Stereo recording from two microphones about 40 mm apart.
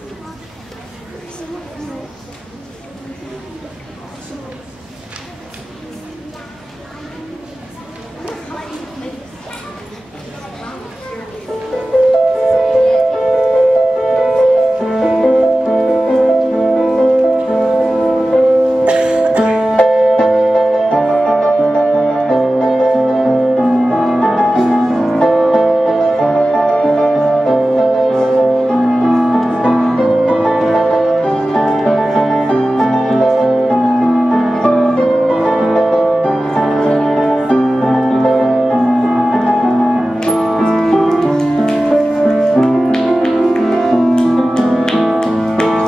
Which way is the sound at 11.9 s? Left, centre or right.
Left.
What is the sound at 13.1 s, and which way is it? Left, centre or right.
Music, centre.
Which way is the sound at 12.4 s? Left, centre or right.
Centre.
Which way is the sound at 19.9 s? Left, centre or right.
Centre.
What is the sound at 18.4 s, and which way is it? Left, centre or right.
Music, right.